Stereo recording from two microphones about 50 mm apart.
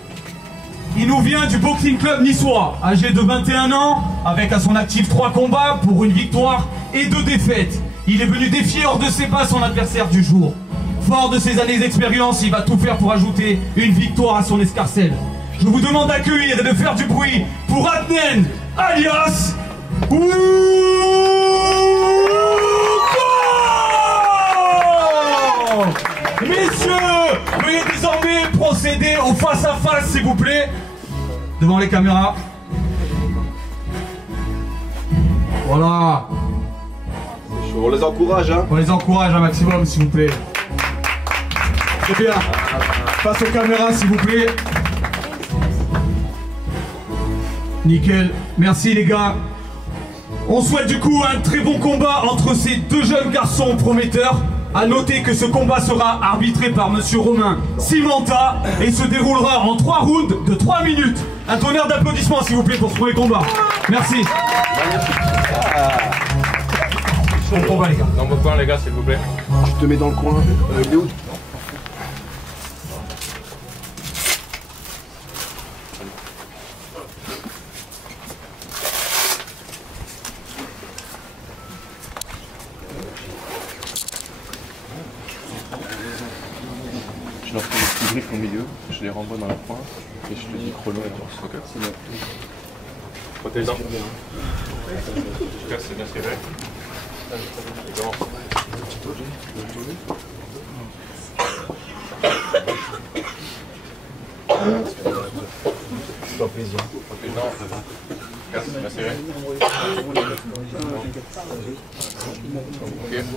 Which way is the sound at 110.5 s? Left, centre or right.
Centre.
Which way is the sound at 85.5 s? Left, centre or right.
Centre.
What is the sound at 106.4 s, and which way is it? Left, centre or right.
A man's voice, centre.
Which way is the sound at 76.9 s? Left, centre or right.
Centre.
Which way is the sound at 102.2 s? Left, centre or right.
Centre.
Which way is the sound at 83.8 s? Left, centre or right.
Centre.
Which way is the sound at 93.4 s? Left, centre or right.
Centre.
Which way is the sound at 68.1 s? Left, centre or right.
Left.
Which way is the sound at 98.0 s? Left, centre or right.
Centre.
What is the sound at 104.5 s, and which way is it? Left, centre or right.
Cough, centre.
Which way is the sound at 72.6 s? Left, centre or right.
Centre.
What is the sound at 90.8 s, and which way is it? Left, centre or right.
Speech, centre.